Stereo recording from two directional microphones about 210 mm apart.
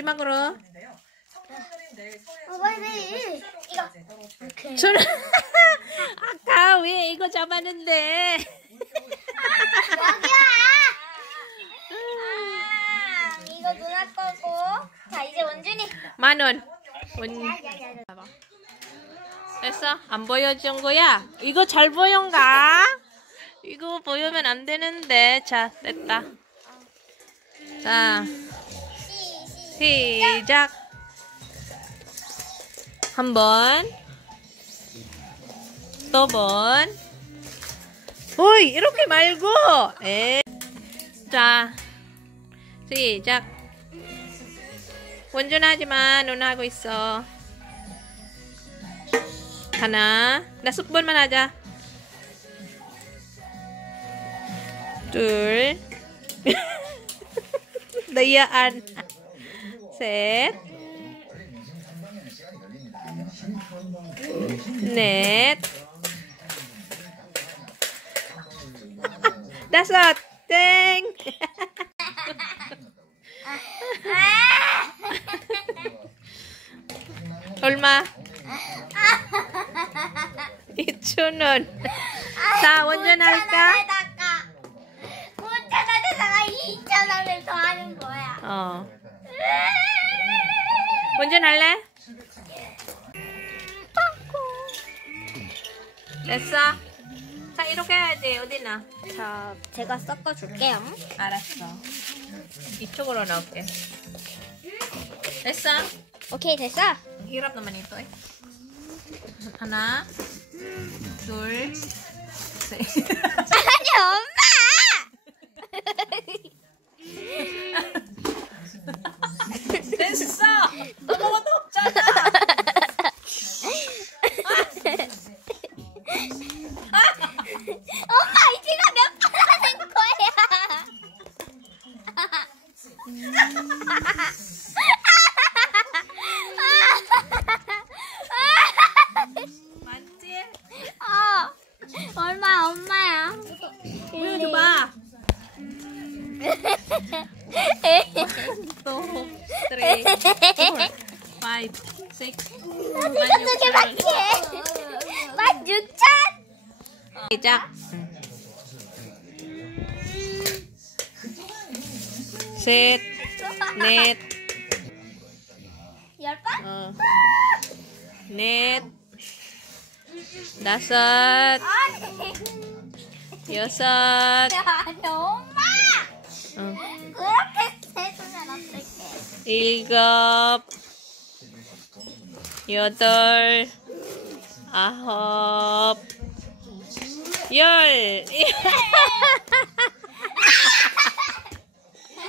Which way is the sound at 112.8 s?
10° left (ahead or behind).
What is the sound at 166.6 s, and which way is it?
Speech, 40° left (ahead or behind).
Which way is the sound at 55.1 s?
5° left (ahead or behind).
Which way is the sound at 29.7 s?
Centre (ahead or behind).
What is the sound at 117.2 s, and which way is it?
Baby cry, 5° right (ahead or behind).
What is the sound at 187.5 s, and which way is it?
Speech, 30° left (ahead or behind).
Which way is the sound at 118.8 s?
25° left (ahead or behind).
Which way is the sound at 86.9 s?
5° left (ahead or behind).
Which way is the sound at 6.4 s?
35° left (ahead or behind).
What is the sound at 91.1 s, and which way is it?
Speech, 5° left (ahead or behind).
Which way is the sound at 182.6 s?
30° left (ahead or behind).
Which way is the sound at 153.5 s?
5° left (ahead or behind).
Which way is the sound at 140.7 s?
10° left (ahead or behind).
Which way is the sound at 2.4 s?
35° left (ahead or behind).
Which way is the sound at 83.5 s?
10° left (ahead or behind).